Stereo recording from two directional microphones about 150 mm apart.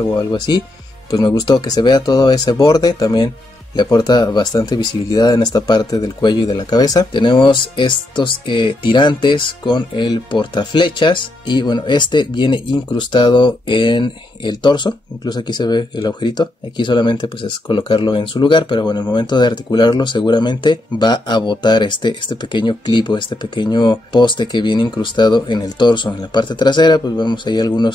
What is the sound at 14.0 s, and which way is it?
Speech, 30° left (ahead or behind).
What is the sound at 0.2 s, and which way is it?
Speech, 30° left (ahead or behind).